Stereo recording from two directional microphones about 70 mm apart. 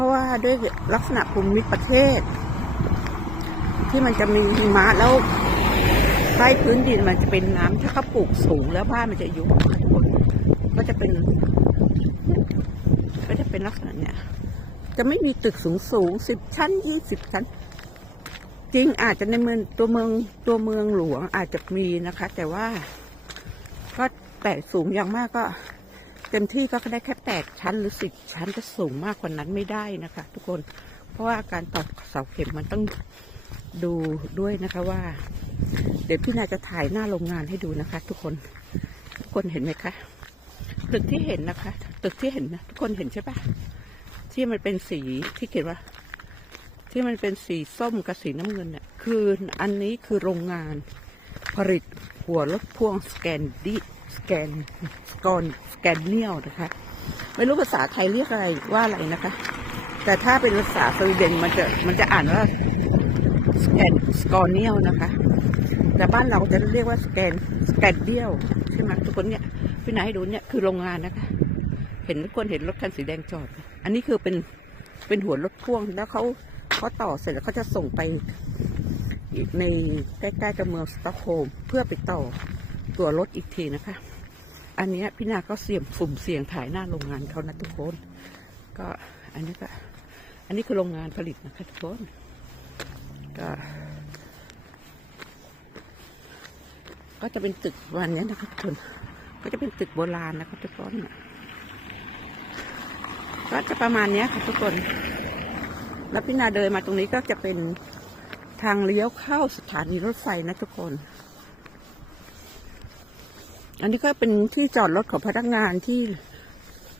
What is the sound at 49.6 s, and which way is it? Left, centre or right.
Speech, centre.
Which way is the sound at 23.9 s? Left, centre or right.
Centre.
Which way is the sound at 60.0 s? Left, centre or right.
Right.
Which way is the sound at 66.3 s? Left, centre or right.
Right.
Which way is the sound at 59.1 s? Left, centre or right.
Right.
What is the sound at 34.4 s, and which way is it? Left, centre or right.
Speech, right.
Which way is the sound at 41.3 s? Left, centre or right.
Centre.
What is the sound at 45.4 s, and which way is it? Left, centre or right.
Speech, centre.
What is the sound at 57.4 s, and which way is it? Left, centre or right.
Speech, right.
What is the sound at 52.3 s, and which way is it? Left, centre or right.
Speech, right.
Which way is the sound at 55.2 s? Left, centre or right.
Right.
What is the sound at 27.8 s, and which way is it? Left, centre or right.
Speech, right.